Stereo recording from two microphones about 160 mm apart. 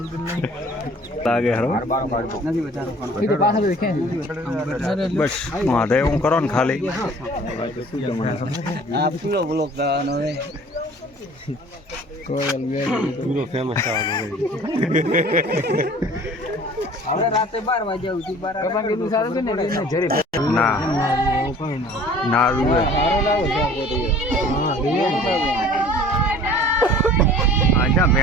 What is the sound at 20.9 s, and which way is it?
A man's voice, 25° left (ahead or behind).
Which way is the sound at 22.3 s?
5° left (ahead or behind).